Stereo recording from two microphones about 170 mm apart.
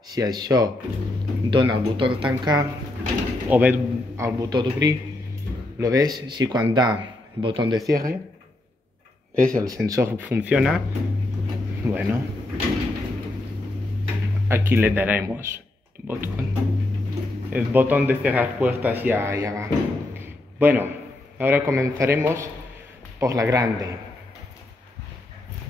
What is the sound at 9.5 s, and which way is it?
A man's voice, 20° right (ahead or behind).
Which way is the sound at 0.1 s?
20° right (ahead or behind).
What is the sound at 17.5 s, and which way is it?
A man's voice, 10° right (ahead or behind).